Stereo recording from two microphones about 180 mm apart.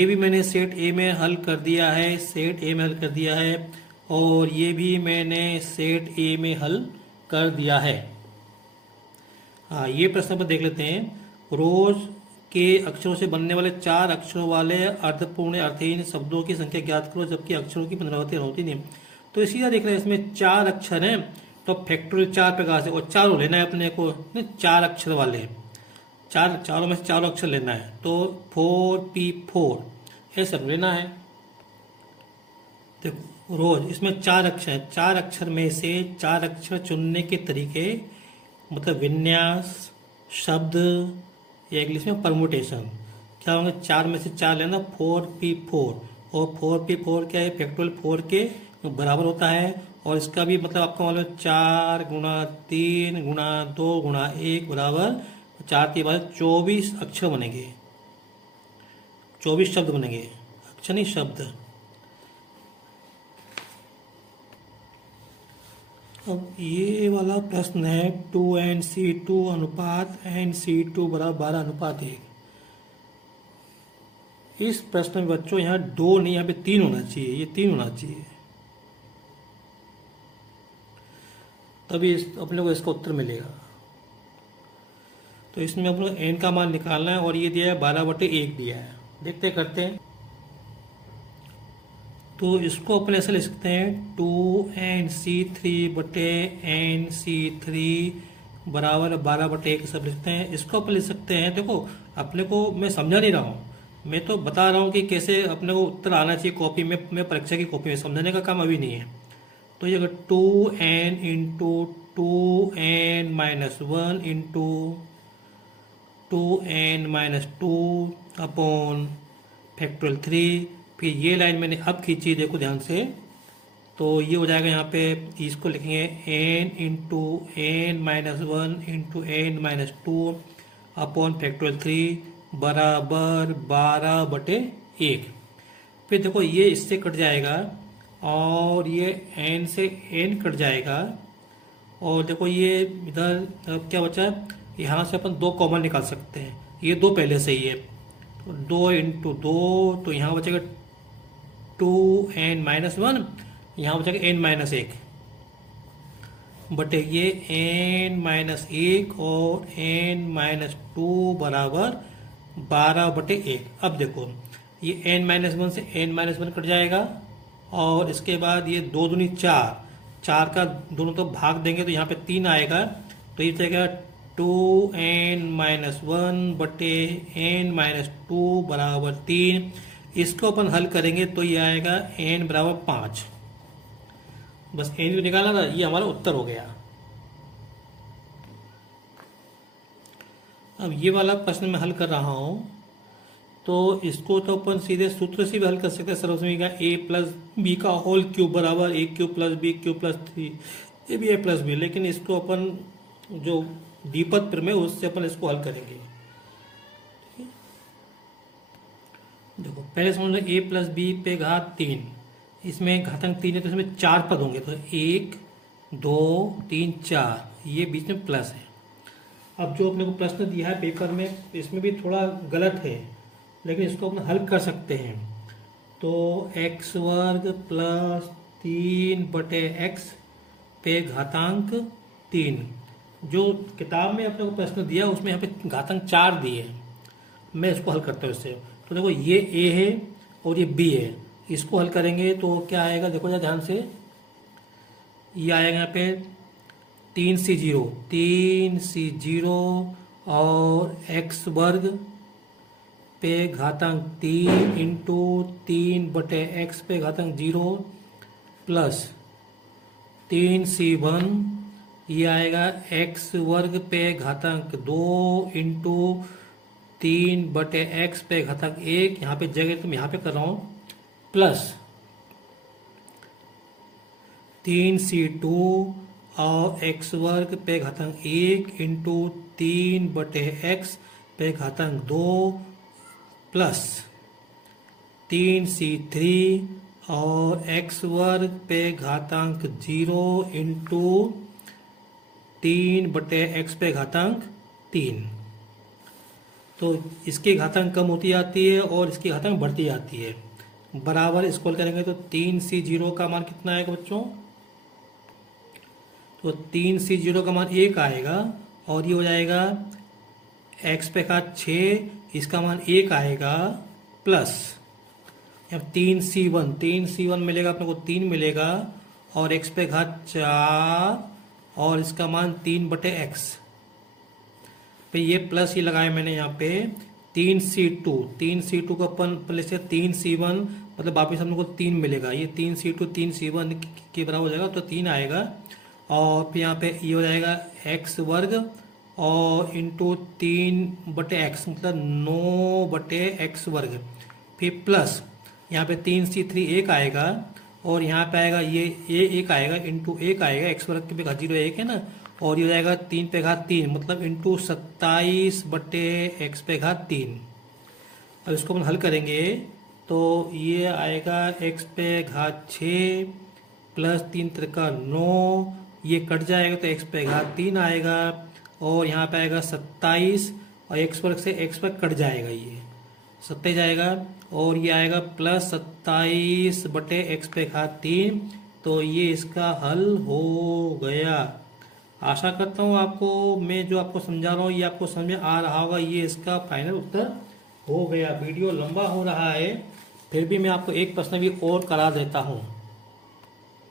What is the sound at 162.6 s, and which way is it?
Mantra, 45° right (ahead or behind).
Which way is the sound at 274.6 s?
55° right (ahead or behind).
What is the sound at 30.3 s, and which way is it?
A man's voice, 30° right (ahead or behind).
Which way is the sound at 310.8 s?
50° right (ahead or behind).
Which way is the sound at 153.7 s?
35° right (ahead or behind).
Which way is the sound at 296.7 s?
50° right (ahead or behind).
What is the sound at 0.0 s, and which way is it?
A man's voice, 50° right (ahead or behind).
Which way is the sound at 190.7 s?
40° right (ahead or behind).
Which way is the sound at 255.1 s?
55° right (ahead or behind).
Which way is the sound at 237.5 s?
50° right (ahead or behind).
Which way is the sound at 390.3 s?
35° right (ahead or behind).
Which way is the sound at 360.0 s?
40° right (ahead or behind).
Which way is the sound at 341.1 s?
50° right (ahead or behind).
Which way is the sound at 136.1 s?
50° right (ahead or behind).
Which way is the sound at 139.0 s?
40° right (ahead or behind).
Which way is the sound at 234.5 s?
50° right (ahead or behind).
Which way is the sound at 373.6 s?
50° right (ahead or behind).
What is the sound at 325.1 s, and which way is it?
A man's voice, 50° right (ahead or behind).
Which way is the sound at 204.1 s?
45° right (ahead or behind).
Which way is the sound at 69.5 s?
40° right (ahead or behind).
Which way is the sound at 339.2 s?
55° right (ahead or behind).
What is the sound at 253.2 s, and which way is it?
Speech, 55° right (ahead or behind).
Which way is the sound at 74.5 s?
20° right (ahead or behind).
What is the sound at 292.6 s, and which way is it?
Mantra, 50° right (ahead or behind).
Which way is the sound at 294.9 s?
50° right (ahead or behind).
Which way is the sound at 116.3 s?
50° right (ahead or behind).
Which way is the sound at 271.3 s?
40° right (ahead or behind).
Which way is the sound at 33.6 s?
50° right (ahead or behind).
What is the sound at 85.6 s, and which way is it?
A man's voice, 40° right (ahead or behind).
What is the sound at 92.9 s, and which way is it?
A man's voice, 50° right (ahead or behind).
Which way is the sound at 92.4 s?
50° right (ahead or behind).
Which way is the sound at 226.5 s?
60° right (ahead or behind).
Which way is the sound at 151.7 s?
50° right (ahead or behind).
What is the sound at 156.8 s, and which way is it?
Speech, 45° right (ahead or behind).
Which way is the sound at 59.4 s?
45° right (ahead or behind).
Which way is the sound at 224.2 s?
55° right (ahead or behind).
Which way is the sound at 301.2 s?
50° right (ahead or behind).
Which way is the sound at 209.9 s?
50° right (ahead or behind).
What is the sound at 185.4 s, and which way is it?
Speech, 30° right (ahead or behind).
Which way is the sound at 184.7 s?
45° right (ahead or behind).